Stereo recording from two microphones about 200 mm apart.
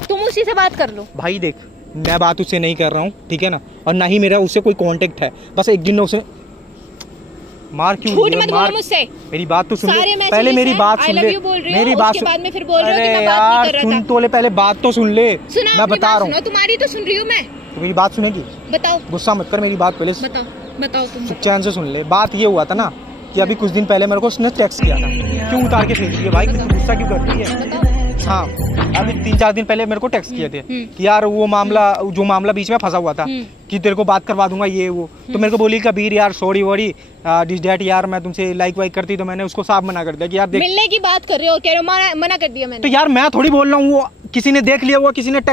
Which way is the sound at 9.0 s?
10° right (ahead or behind).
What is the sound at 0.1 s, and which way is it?
Speech, 60° right (ahead or behind).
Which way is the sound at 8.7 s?
35° right (ahead or behind).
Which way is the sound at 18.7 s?
45° right (ahead or behind).